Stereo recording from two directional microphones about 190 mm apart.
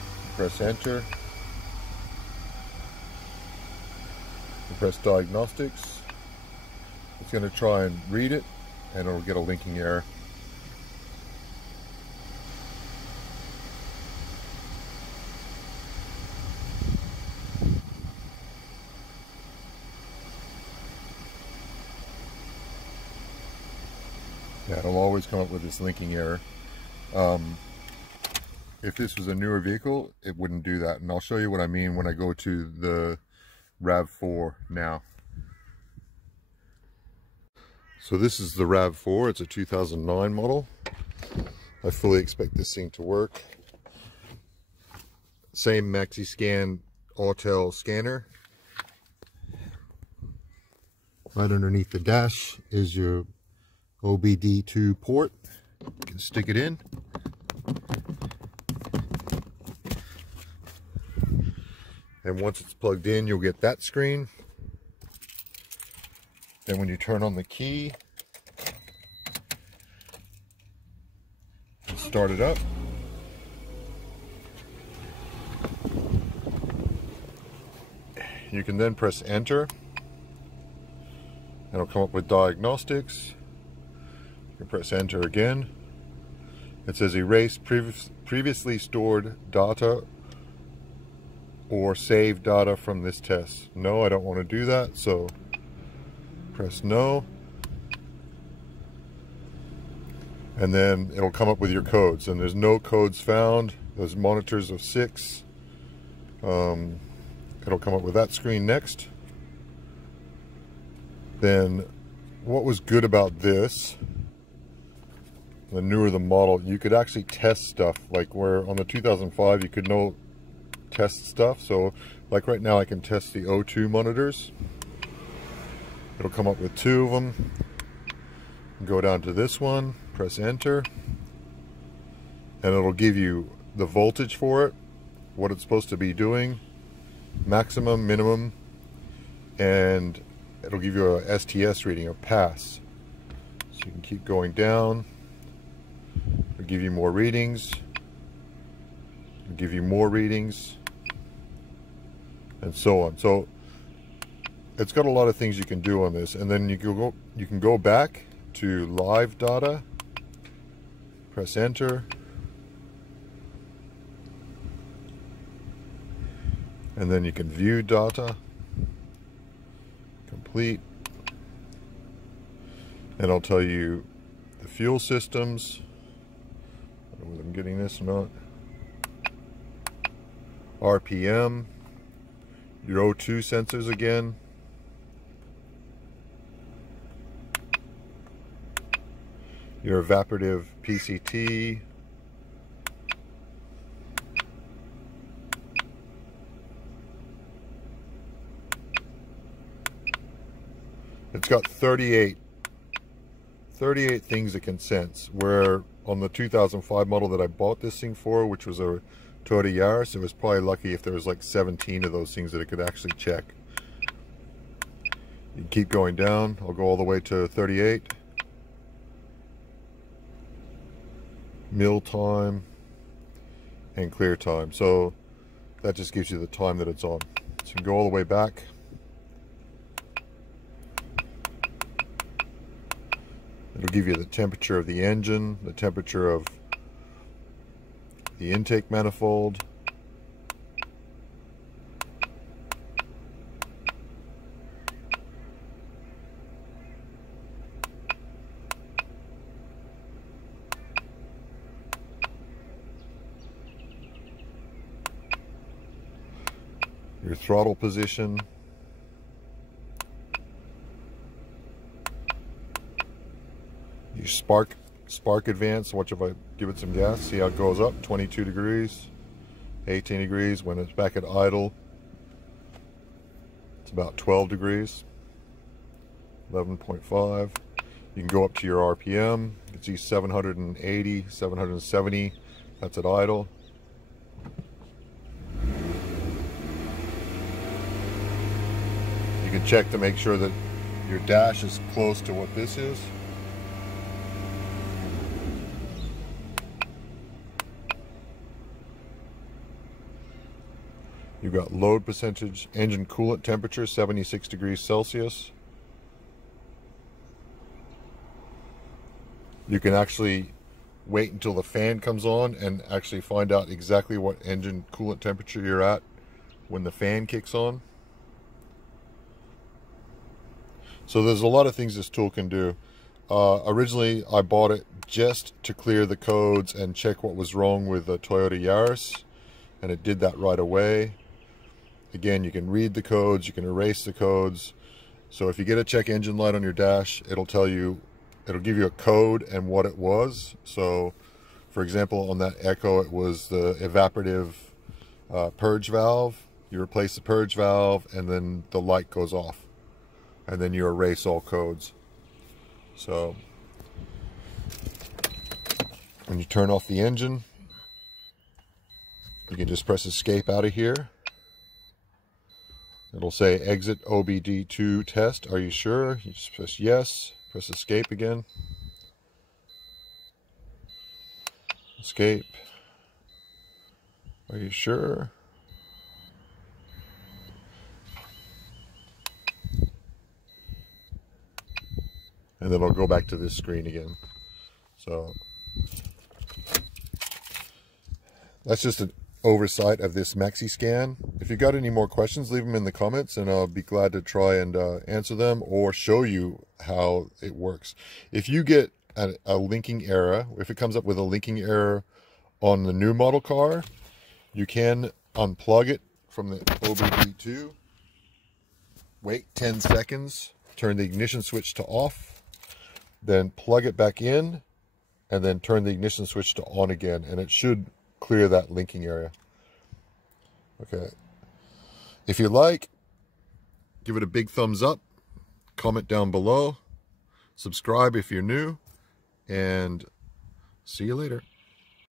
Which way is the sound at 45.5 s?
15° left (ahead or behind).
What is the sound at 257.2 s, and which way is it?
Speech, 10° left (ahead or behind).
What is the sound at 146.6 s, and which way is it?
Speech, 10° left (ahead or behind).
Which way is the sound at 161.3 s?
10° left (ahead or behind).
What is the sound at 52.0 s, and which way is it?
Speech, 5° right (ahead or behind).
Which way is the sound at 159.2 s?
10° left (ahead or behind).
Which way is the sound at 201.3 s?
10° left (ahead or behind).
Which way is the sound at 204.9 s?
10° left (ahead or behind).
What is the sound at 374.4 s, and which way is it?
Speech, 5° left (ahead or behind).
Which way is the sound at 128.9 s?
10° left (ahead or behind).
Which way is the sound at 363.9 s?
5° left (ahead or behind).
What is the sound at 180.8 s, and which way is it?
Speech, 10° left (ahead or behind).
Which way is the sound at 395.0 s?
20° right (ahead or behind).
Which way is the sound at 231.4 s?
5° left (ahead or behind).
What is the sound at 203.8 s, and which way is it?
Speech, 10° left (ahead or behind).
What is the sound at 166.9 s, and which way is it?
Speech, 10° left (ahead or behind).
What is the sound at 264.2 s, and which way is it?
Vehicle, 10° left (ahead or behind).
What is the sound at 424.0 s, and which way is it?
Speech, centre (ahead or behind).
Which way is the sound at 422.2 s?
10° left (ahead or behind).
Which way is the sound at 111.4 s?
15° left (ahead or behind).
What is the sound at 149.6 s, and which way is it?
Speech, 10° left (ahead or behind).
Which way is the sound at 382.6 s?
5° left (ahead or behind).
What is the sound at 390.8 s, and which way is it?
Speech, 25° right (ahead or behind).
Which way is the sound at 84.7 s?
5° left (ahead or behind).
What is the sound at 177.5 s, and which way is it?
Speech, 10° left (ahead or behind).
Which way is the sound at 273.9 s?
10° left (ahead or behind).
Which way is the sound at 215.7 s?
10° left (ahead or behind).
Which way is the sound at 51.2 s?
25° left (ahead or behind).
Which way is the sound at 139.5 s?
10° left (ahead or behind).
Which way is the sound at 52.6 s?
15° right (ahead or behind).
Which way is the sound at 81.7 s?
5° left (ahead or behind).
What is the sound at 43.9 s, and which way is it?
Printer, 15° left (ahead or behind).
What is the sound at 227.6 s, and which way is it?
Speech, 15° left (ahead or behind).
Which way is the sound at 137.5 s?
10° left (ahead or behind).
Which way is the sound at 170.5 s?
10° left (ahead or behind).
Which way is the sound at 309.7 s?
10° left (ahead or behind).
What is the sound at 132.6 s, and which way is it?
Speech, 10° left (ahead or behind).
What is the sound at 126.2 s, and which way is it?
Speech, 10° left (ahead or behind).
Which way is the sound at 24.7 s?
20° left (ahead or behind).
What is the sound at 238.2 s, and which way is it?
Speech, 15° left (ahead or behind).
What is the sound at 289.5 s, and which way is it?
Speech, 10° left (ahead or behind).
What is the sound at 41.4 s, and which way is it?
Speech, 25° left (ahead or behind).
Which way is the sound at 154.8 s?
10° left (ahead or behind).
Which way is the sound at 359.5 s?
5° left (ahead or behind).